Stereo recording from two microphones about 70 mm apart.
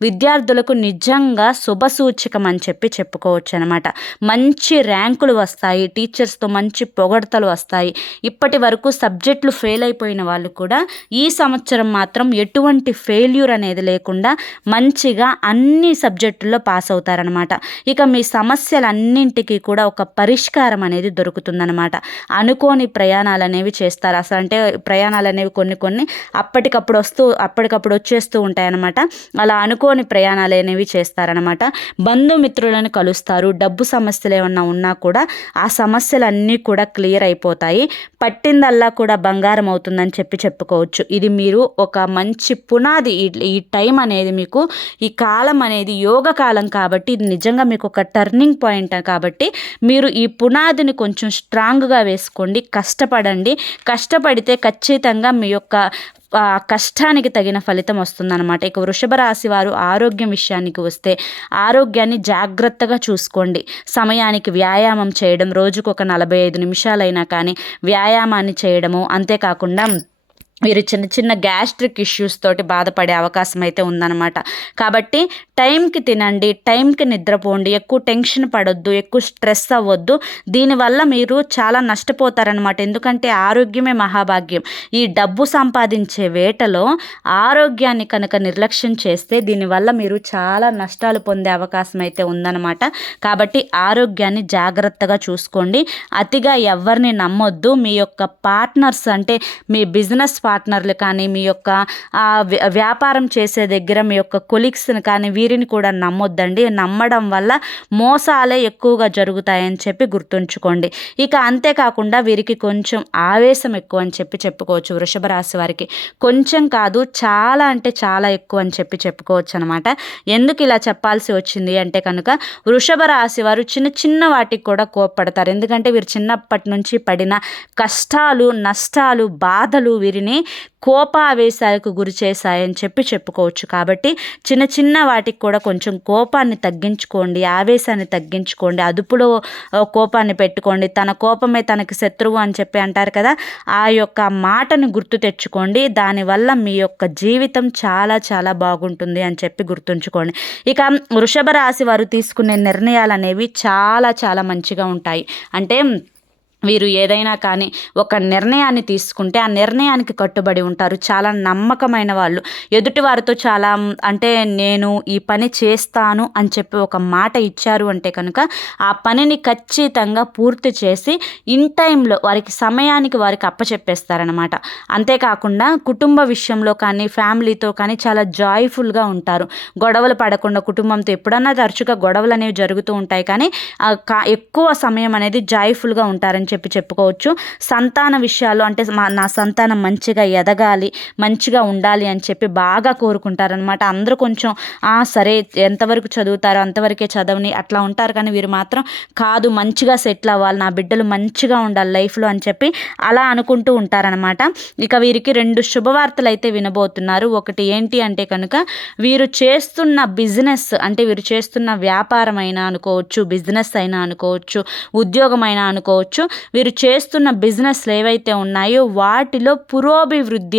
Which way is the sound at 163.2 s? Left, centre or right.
Centre.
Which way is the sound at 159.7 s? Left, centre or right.
Left.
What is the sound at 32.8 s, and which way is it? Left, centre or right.
A woman's voice, left.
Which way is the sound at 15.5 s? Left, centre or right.
Centre.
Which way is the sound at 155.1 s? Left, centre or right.
Centre.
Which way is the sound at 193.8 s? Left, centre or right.
Centre.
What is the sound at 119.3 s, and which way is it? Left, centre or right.
A woman's voice, centre.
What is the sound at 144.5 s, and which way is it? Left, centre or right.
Speech, left.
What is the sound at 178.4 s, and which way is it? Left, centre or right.
Speech, left.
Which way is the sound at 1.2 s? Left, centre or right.
Centre.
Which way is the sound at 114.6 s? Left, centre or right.
Left.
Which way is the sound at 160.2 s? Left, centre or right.
Left.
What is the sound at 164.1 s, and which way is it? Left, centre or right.
A woman's voice, centre.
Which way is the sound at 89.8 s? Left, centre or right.
Right.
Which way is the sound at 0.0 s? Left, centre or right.
Left.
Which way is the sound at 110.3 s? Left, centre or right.
Centre.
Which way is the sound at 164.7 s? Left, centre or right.
Left.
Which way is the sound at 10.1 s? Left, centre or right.
Left.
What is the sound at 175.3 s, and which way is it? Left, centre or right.
Speech, left.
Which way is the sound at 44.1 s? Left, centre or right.
Left.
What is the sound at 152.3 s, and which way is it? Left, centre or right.
Speech, right.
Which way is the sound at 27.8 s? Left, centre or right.
Left.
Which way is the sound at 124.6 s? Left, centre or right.
Left.